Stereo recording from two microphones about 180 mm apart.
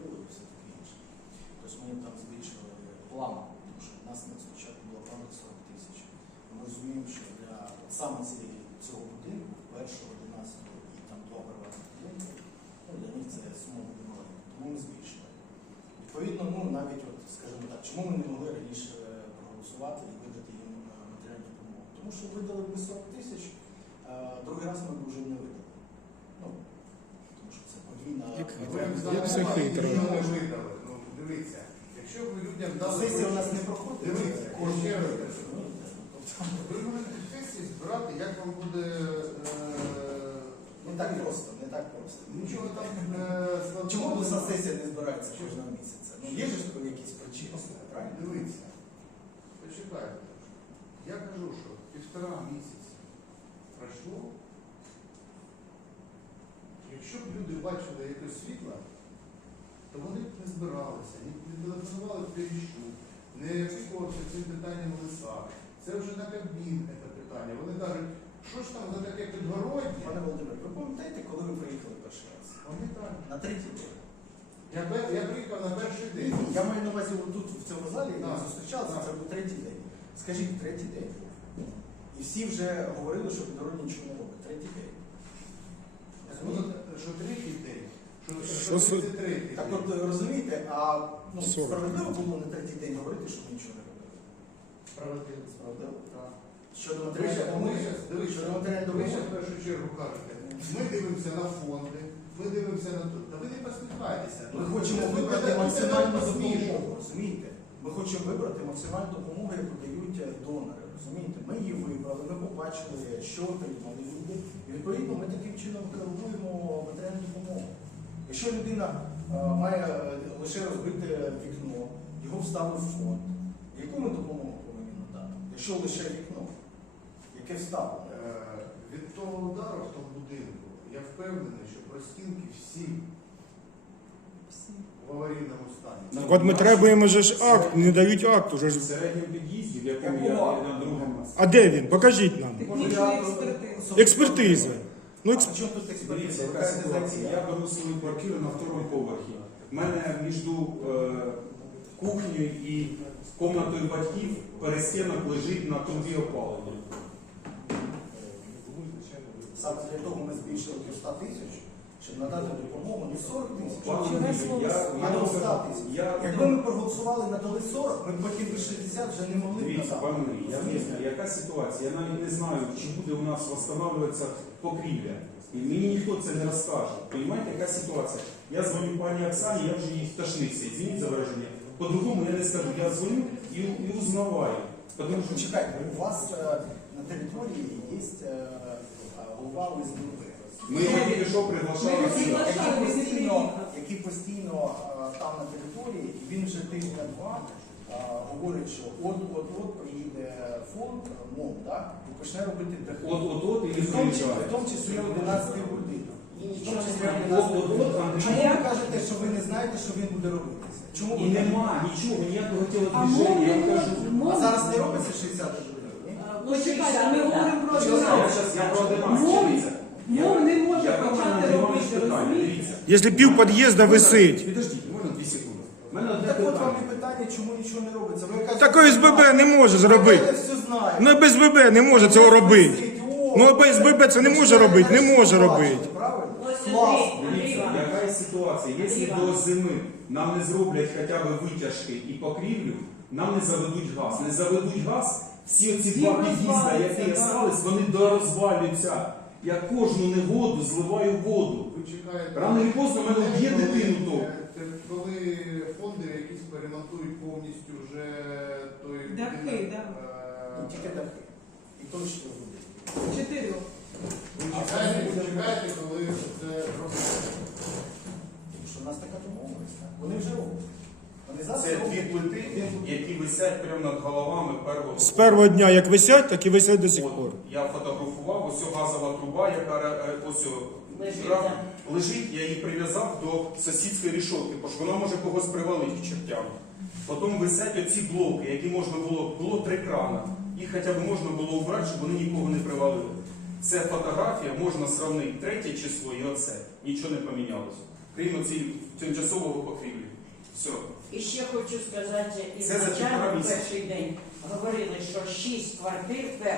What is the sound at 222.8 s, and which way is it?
A man's voice, 70° right (ahead or behind).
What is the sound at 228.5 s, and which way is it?
A man's voice, 75° right (ahead or behind).